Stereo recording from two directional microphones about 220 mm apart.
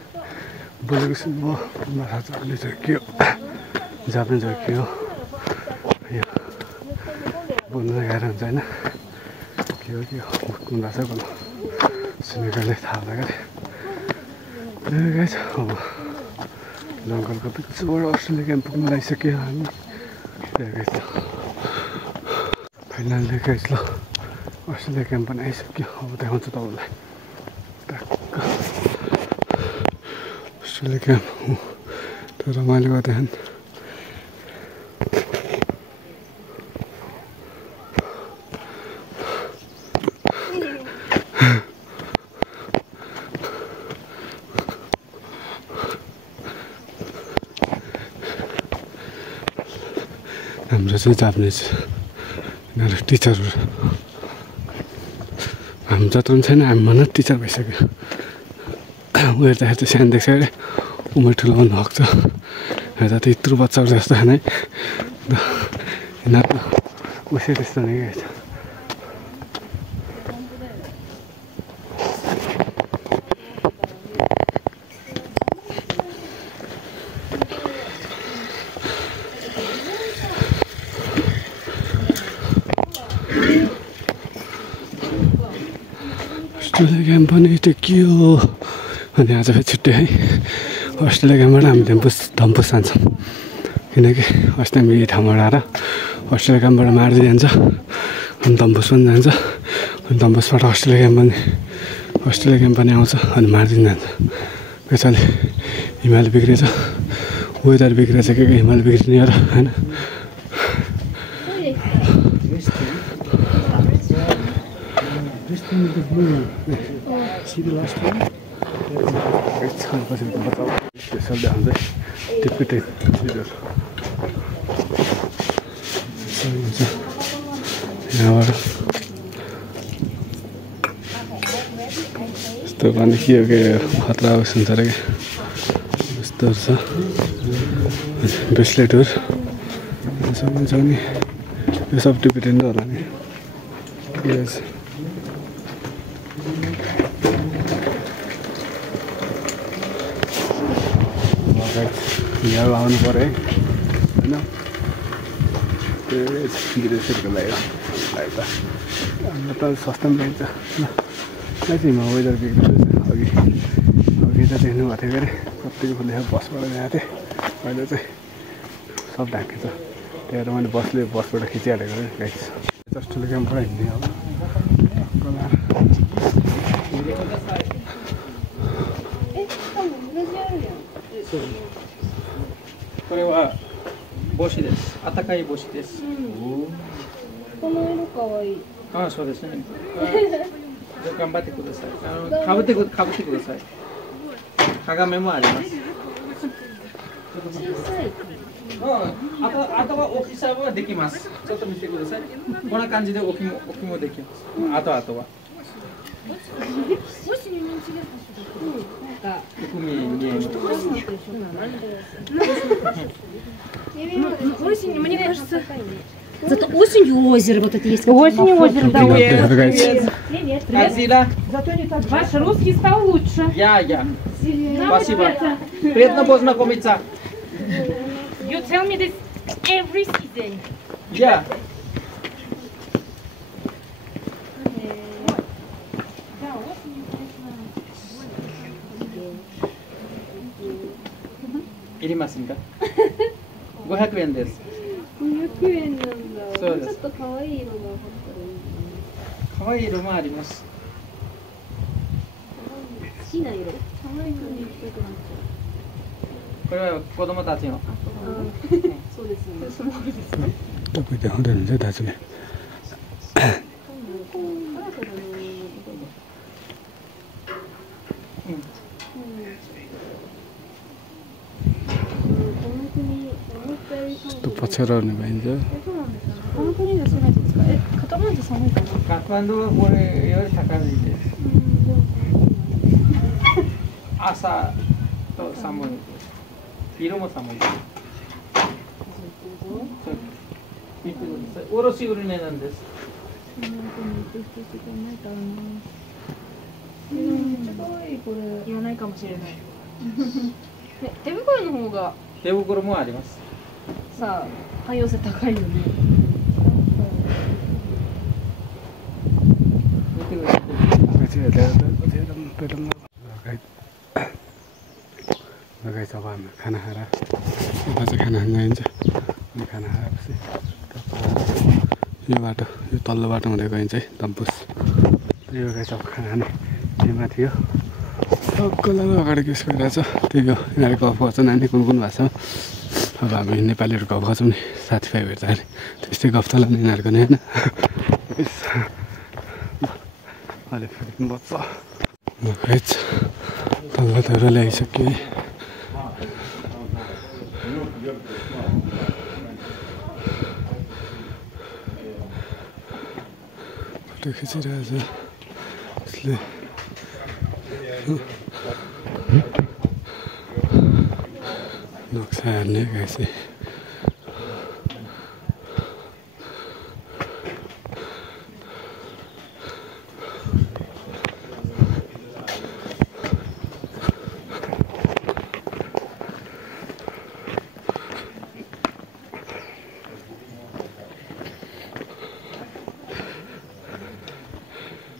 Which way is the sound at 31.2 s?
10° left (ahead or behind).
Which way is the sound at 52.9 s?
20° left (ahead or behind).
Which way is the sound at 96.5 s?
70° left (ahead or behind).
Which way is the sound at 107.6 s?
70° left (ahead or behind).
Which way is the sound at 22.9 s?
5° left (ahead or behind).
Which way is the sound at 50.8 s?
20° left (ahead or behind).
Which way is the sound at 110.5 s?
5° left (ahead or behind).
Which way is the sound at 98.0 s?
70° left (ahead or behind).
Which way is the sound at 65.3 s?
70° left (ahead or behind).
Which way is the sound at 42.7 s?
10° left (ahead or behind).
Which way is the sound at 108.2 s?
20° left (ahead or behind).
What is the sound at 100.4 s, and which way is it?
Speech, 10° left (ahead or behind).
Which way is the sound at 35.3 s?
5° right (ahead or behind).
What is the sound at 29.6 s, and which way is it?
Sniff, 5° left (ahead or behind).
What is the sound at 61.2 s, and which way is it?
Speech, 20° left (ahead or behind).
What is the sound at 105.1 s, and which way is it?
Speech, 10° left (ahead or behind).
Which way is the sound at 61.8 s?
70° left (ahead or behind).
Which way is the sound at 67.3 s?
Centre (ahead or behind).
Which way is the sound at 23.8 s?
15° left (ahead or behind).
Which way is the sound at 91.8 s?
5° left (ahead or behind).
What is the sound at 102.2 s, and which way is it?
Speech, 75° left (ahead or behind).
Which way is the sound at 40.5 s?
10° left (ahead or behind).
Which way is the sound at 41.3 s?
65° left (ahead or behind).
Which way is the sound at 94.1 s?
15° left (ahead or behind).